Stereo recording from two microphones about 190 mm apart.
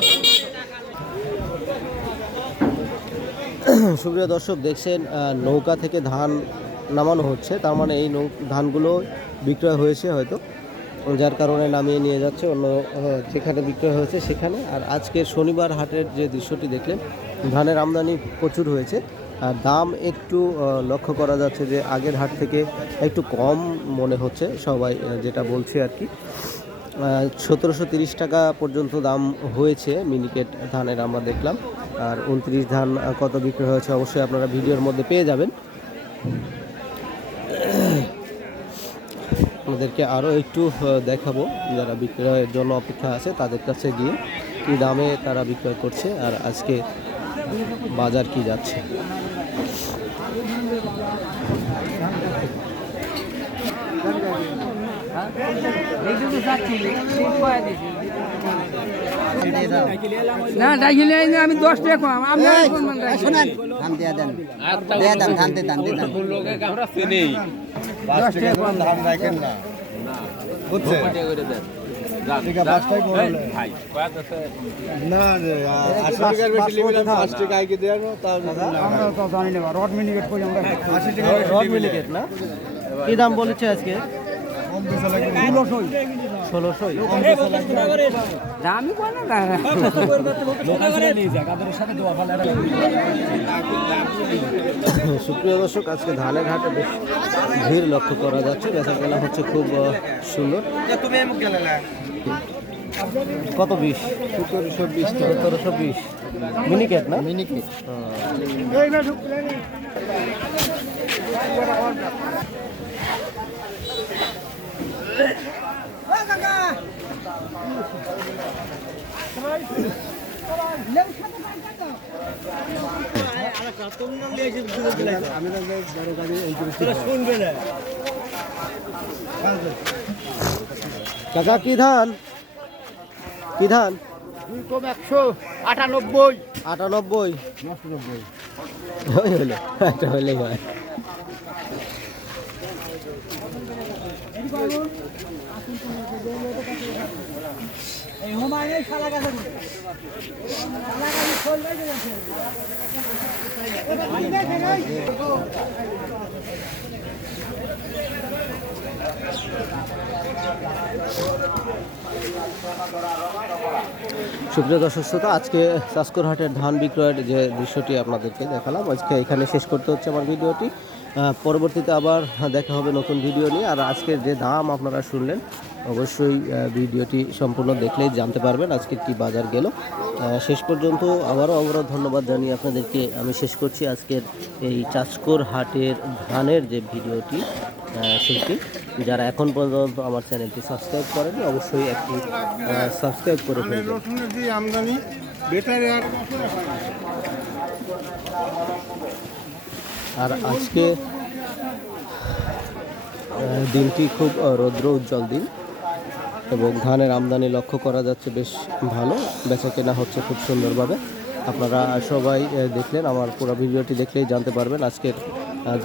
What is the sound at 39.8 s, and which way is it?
A man's voice, 30° left (ahead or behind).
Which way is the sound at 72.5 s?
35° right (ahead or behind).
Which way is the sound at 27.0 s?
20° left (ahead or behind).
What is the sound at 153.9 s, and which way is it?
Speech, 40° left (ahead or behind).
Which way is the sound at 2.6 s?
5° right (ahead or behind).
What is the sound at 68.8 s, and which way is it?
Speech, 35° right (ahead or behind).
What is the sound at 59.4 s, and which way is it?
Speech, 55° right (ahead or behind).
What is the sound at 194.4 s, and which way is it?
Speech, 25° right (ahead or behind).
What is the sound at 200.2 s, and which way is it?
Speech, 25° left (ahead or behind).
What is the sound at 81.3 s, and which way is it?
A man's voice, 20° left (ahead or behind).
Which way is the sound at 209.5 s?
25° left (ahead or behind).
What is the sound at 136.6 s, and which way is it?
Speech, 25° left (ahead or behind).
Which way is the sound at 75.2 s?
35° right (ahead or behind).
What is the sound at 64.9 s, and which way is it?
Speech, 60° right (ahead or behind).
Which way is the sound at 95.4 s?
30° left (ahead or behind).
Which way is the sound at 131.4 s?
30° left (ahead or behind).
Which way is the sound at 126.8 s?
50° right (ahead or behind).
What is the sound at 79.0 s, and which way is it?
Speech, 10° right (ahead or behind).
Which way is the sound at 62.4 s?
40° right (ahead or behind).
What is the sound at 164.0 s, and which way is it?
Speech, 20° left (ahead or behind).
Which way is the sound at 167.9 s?
25° left (ahead or behind).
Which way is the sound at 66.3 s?
35° right (ahead or behind).